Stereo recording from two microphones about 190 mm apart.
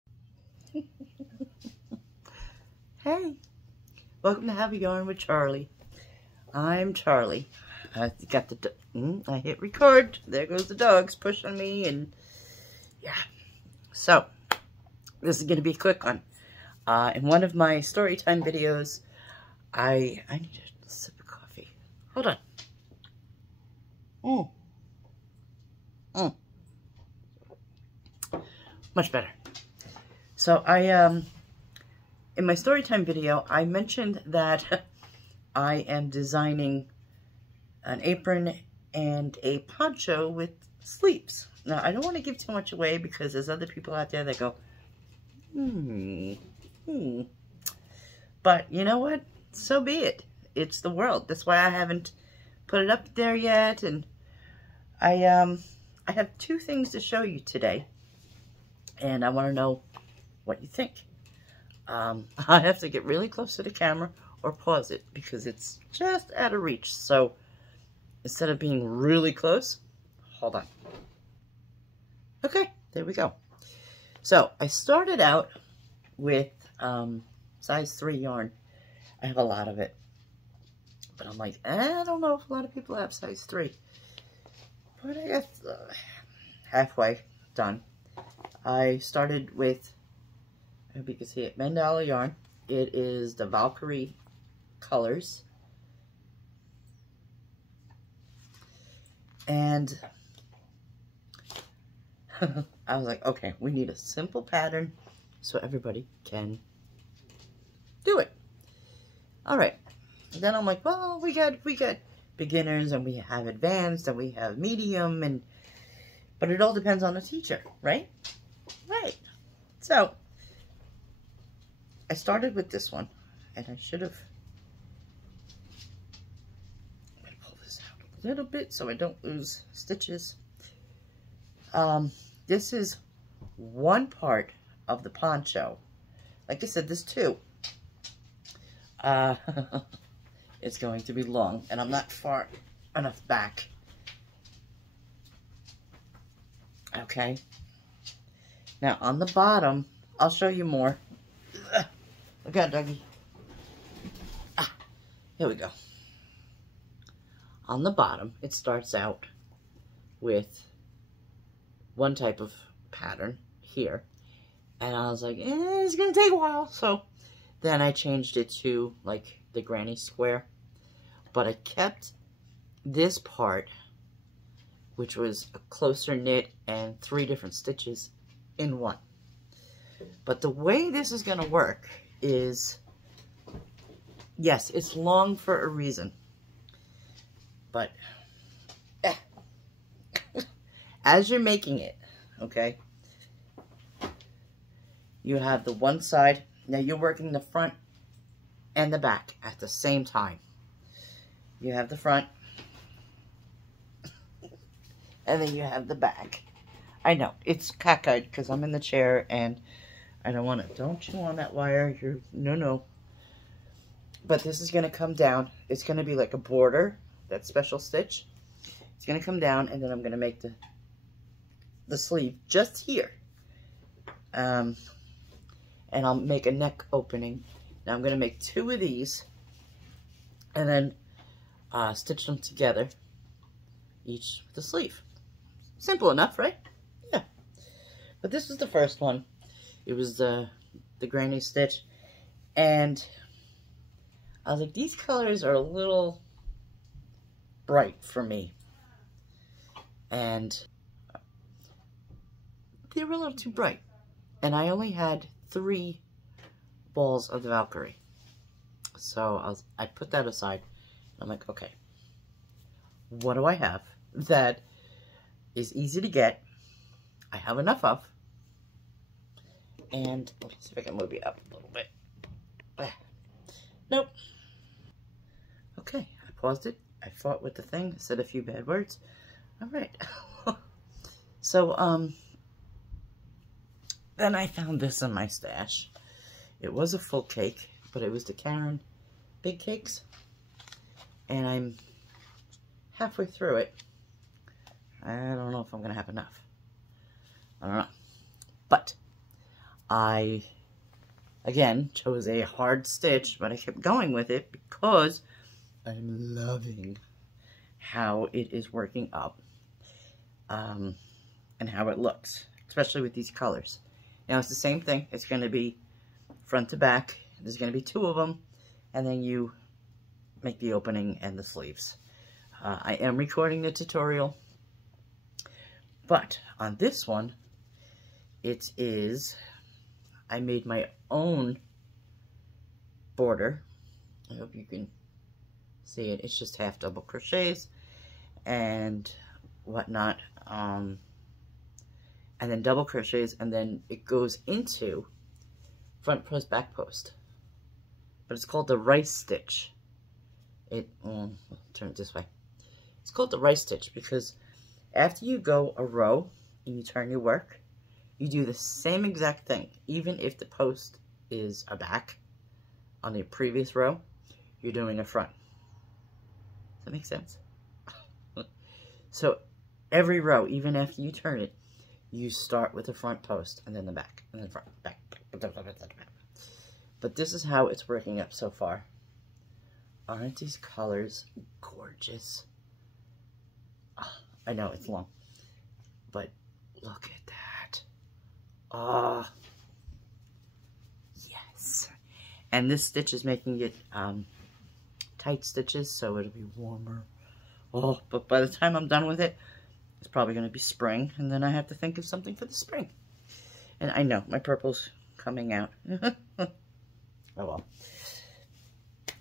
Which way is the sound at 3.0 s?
15° right (ahead or behind).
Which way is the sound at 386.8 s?
15° right (ahead or behind).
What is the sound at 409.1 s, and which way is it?
Finger snapping, 45° left (ahead or behind).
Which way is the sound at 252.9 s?
20° right (ahead or behind).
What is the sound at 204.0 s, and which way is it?
Cough, 20° right (ahead or behind).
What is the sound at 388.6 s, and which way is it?
Speech, 15° right (ahead or behind).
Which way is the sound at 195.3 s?
20° right (ahead or behind).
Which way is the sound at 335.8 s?
20° right (ahead or behind).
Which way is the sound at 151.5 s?
15° right (ahead or behind).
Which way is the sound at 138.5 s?
15° right (ahead or behind).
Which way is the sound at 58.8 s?
10° right (ahead or behind).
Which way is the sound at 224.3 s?
15° right (ahead or behind).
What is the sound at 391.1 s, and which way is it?
Whispering, 15° right (ahead or behind).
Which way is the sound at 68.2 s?
15° right (ahead or behind).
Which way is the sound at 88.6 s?
15° right (ahead or behind).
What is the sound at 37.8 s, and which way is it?
Speech, 10° right (ahead or behind).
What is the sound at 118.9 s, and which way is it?
Dog, 15° right (ahead or behind).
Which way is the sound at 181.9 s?
15° right (ahead or behind).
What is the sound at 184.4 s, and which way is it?
Speech, 15° right (ahead or behind).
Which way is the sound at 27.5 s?
Centre (ahead or behind).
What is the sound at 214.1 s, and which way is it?
Speech, 20° right (ahead or behind).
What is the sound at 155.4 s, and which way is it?
Speech, 20° right (ahead or behind).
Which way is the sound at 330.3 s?
15° right (ahead or behind).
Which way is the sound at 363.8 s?
15° right (ahead or behind).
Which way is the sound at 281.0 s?
20° right (ahead or behind).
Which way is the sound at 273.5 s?
20° right (ahead or behind).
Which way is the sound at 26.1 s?
15° right (ahead or behind).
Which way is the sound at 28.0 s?
10° right (ahead or behind).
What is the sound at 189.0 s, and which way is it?
Speech, 20° right (ahead or behind).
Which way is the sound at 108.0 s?
20° right (ahead or behind).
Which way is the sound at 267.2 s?
15° right (ahead or behind).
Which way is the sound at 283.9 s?
15° right (ahead or behind).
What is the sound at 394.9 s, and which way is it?
Speech, 15° right (ahead or behind).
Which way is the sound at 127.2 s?
15° right (ahead or behind).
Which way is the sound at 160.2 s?
20° right (ahead or behind).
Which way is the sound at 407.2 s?
15° right (ahead or behind).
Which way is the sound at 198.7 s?
20° right (ahead or behind).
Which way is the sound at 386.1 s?
20° right (ahead or behind).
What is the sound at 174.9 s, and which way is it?
Speech, 20° right (ahead or behind).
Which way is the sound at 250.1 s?
20° right (ahead or behind).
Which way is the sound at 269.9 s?
20° right (ahead or behind).